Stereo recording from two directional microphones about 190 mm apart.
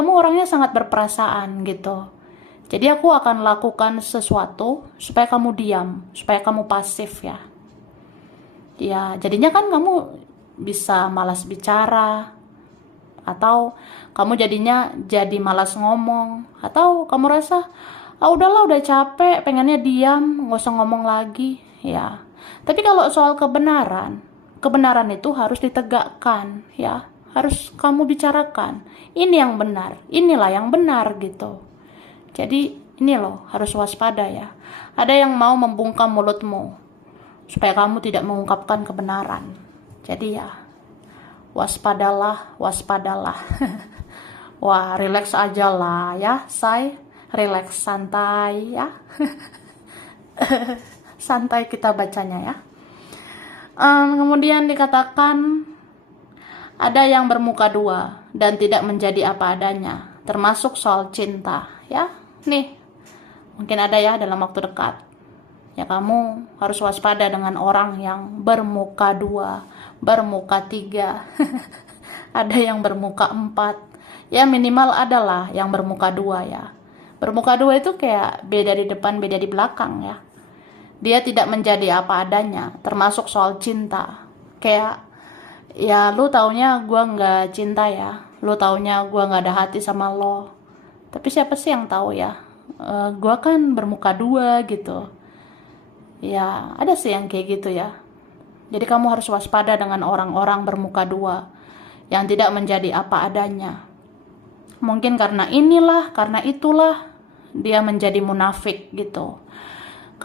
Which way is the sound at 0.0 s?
30° left (ahead or behind).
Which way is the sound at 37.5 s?
30° left (ahead or behind).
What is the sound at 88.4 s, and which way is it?
A woman's voice, 30° left (ahead or behind).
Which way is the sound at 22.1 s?
25° left (ahead or behind).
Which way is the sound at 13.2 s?
30° left (ahead or behind).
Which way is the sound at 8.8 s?
30° left (ahead or behind).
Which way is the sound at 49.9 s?
20° left (ahead or behind).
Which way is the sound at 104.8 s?
30° left (ahead or behind).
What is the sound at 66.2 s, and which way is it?
A woman's voice, 40° left (ahead or behind).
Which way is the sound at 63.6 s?
30° left (ahead or behind).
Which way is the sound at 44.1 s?
20° left (ahead or behind).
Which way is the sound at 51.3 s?
15° left (ahead or behind).